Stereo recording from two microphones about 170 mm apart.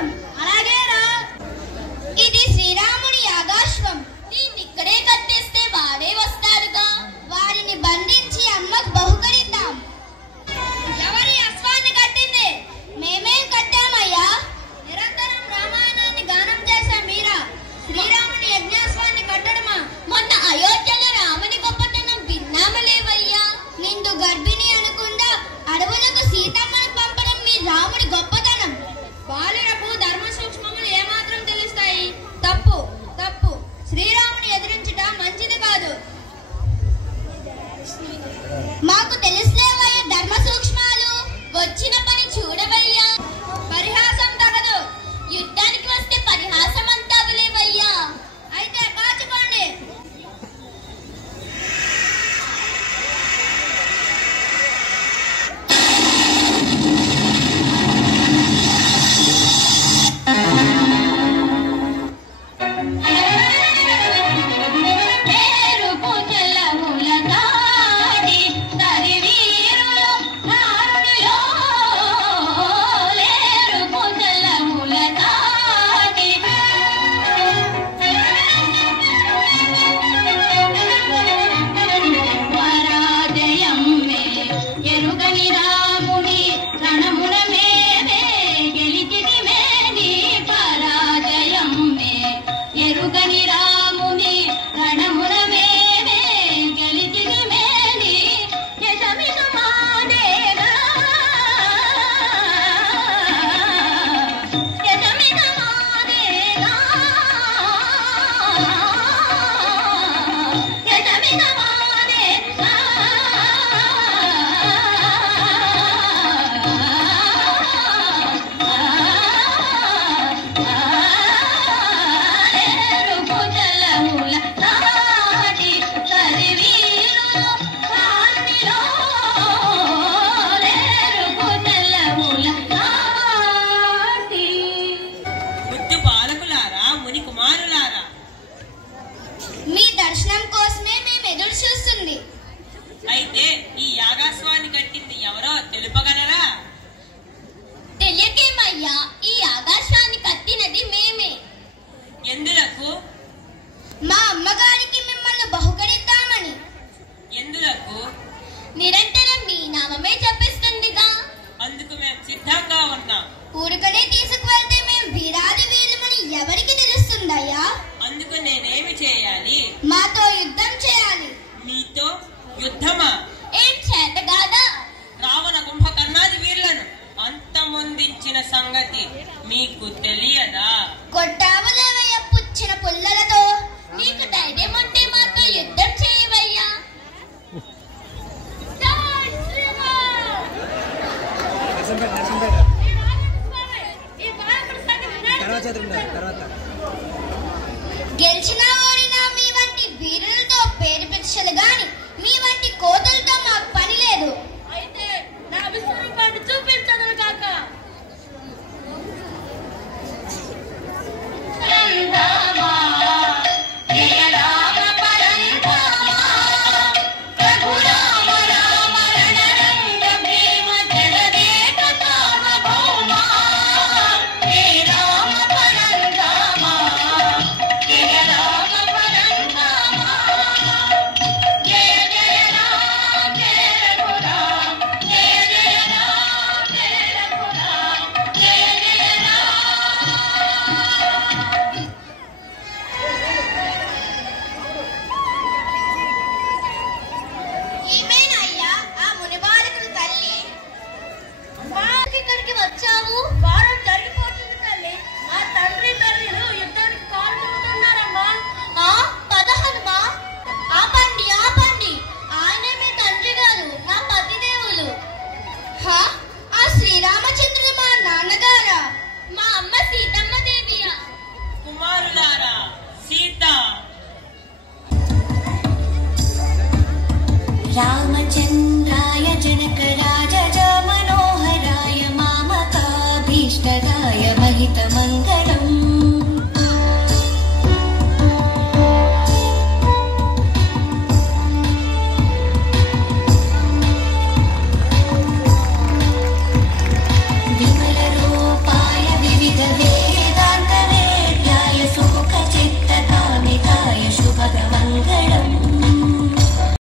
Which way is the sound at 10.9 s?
30° right (ahead or behind).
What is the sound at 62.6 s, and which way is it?
Music, 25° right (ahead or behind).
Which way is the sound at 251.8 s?
15° right (ahead or behind).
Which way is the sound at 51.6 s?
25° right (ahead or behind).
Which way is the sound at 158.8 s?
25° right (ahead or behind).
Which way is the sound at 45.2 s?
30° right (ahead or behind).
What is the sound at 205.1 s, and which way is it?
Chatter, 25° right (ahead or behind).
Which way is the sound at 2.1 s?
30° right (ahead or behind).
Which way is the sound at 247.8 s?
15° right (ahead or behind).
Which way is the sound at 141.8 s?
25° right (ahead or behind).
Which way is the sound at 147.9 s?
25° right (ahead or behind).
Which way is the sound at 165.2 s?
25° right (ahead or behind).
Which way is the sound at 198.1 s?
25° right (ahead or behind).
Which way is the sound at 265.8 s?
25° right (ahead or behind).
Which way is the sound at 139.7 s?
30° right (ahead or behind).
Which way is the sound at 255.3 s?
20° right (ahead or behind).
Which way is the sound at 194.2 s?
30° right (ahead or behind).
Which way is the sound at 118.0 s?
30° right (ahead or behind).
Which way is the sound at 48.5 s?
30° right (ahead or behind).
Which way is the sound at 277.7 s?
30° right (ahead or behind).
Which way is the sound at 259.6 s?
20° right (ahead or behind).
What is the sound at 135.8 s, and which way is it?
Music, 30° right (ahead or behind).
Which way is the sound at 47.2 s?
25° right (ahead or behind).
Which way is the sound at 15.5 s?
25° right (ahead or behind).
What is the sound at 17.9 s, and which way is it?
Children playing, 25° right (ahead or behind).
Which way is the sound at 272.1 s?
25° right (ahead or behind).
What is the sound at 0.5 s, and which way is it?
Children playing, 30° right (ahead or behind).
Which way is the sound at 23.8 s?
25° right (ahead or behind).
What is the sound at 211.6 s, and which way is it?
Chatter, 25° right (ahead or behind).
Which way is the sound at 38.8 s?
25° right (ahead or behind).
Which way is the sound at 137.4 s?
30° right (ahead or behind).